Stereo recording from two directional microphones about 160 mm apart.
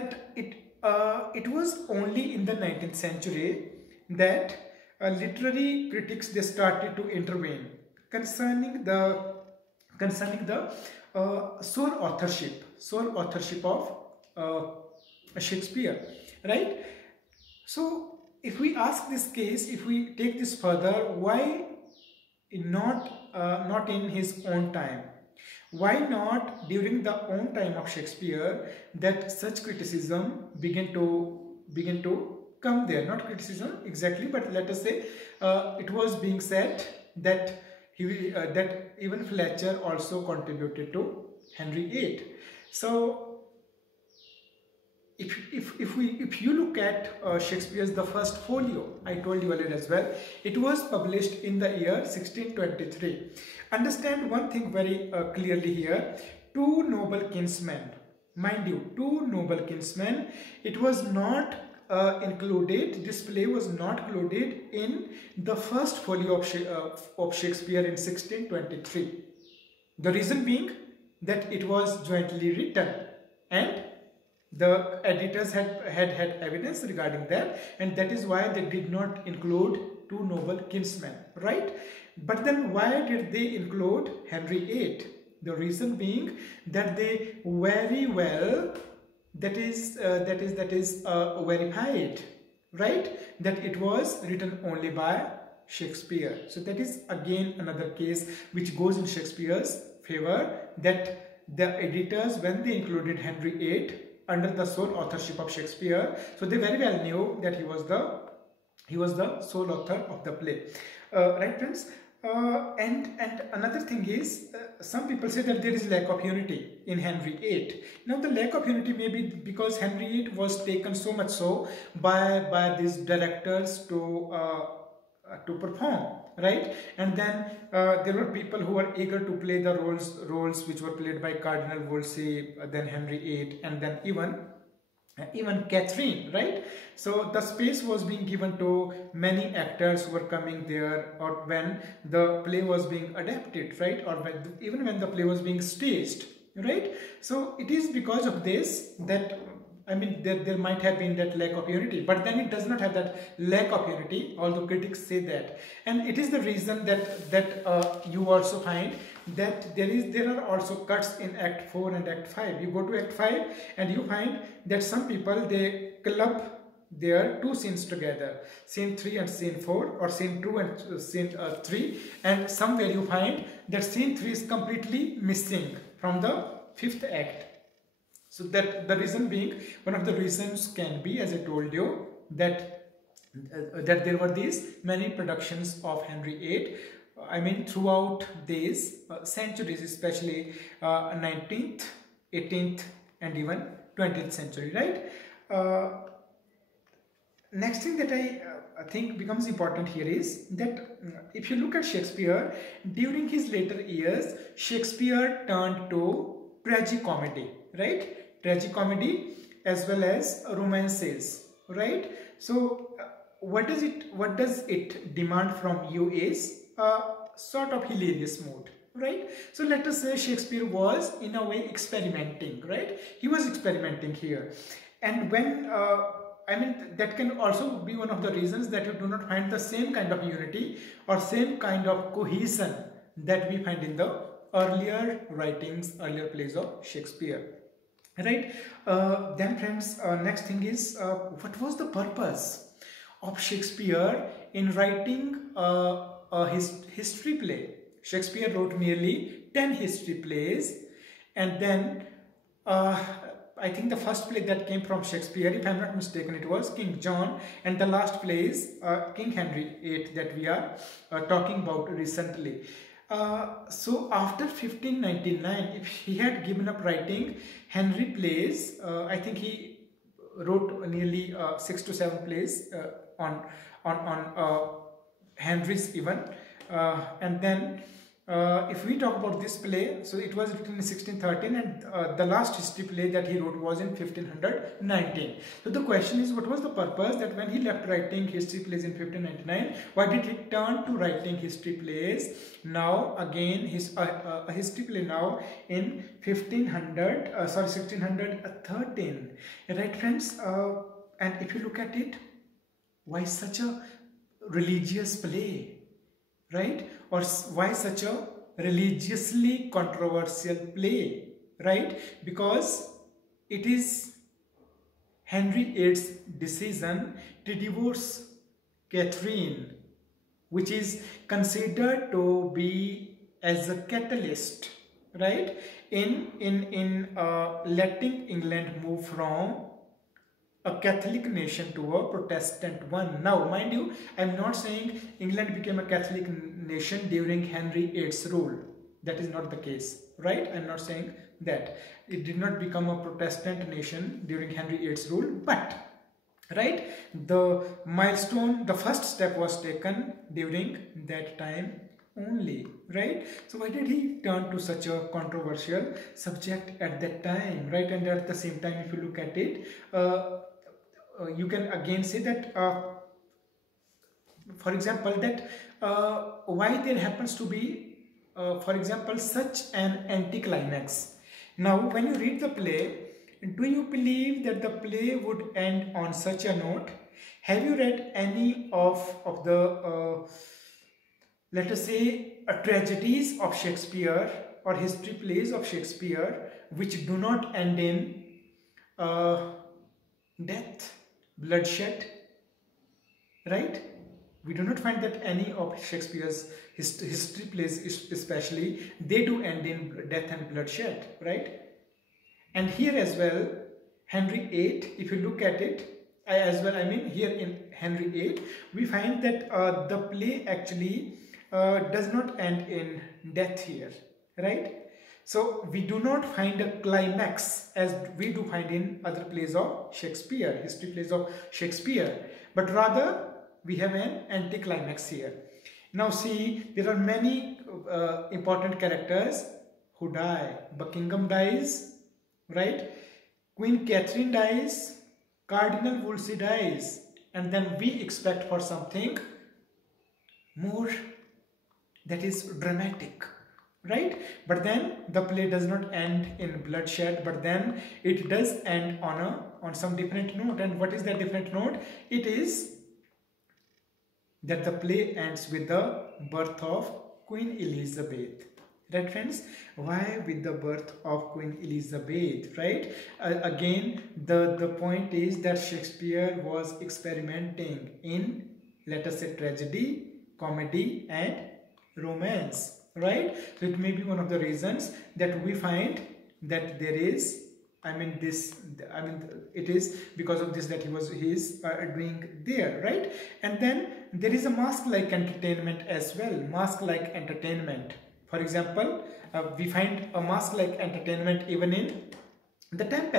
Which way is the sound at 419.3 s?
15° right (ahead or behind).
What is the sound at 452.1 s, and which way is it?
Speech, 15° right (ahead or behind).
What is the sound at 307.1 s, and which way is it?
Speech, 15° right (ahead or behind).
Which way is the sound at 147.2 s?
15° right (ahead or behind).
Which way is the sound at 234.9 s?
20° right (ahead or behind).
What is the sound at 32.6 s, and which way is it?
Speech, 15° right (ahead or behind).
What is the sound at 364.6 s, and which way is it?
Speech, 15° right (ahead or behind).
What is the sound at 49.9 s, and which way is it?
A woman's voice, 20° right (ahead or behind).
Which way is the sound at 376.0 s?
15° right (ahead or behind).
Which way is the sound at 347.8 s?
15° right (ahead or behind).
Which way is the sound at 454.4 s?
15° right (ahead or behind).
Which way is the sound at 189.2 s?
15° right (ahead or behind).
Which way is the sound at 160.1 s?
15° right (ahead or behind).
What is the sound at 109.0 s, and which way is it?
Speech, 15° right (ahead or behind).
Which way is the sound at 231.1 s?
15° right (ahead or behind).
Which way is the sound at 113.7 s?
15° right (ahead or behind).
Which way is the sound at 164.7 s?
15° right (ahead or behind).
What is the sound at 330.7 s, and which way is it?
A man's voice, 15° right (ahead or behind).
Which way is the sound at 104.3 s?
15° right (ahead or behind).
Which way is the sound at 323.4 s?
15° right (ahead or behind).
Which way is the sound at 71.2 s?
15° right (ahead or behind).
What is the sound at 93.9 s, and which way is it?
Speech, 15° right (ahead or behind).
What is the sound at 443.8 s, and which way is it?
Speech, 15° right (ahead or behind).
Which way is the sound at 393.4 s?
15° right (ahead or behind).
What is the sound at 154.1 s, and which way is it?
A man's voice, 20° right (ahead or behind).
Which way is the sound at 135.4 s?
15° right (ahead or behind).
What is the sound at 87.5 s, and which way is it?
A man's voice, 15° right (ahead or behind).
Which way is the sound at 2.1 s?
15° right (ahead or behind).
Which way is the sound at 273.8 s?
15° right (ahead or behind).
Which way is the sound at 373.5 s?
15° right (ahead or behind).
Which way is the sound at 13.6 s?
15° right (ahead or behind).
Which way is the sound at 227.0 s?
15° right (ahead or behind).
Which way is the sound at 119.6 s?
15° right (ahead or behind).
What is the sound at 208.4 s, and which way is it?
Speech, 15° right (ahead or behind).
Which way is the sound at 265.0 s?
15° right (ahead or behind).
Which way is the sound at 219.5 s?
15° right (ahead or behind).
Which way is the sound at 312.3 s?
15° right (ahead or behind).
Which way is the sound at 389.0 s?
15° right (ahead or behind).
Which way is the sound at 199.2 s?
15° right (ahead or behind).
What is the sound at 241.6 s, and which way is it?
Speech, 15° right (ahead or behind).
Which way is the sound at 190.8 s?
20° right (ahead or behind).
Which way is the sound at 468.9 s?
15° right (ahead or behind).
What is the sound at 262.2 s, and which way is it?
Speech, 20° right (ahead or behind).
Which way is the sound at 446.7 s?
20° right (ahead or behind).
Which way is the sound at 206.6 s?
15° right (ahead or behind).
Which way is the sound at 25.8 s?
15° right (ahead or behind).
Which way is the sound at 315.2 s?
20° right (ahead or behind).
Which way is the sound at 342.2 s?
15° right (ahead or behind).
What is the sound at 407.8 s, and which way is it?
A man's voice, 20° right (ahead or behind).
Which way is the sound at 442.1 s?
15° right (ahead or behind).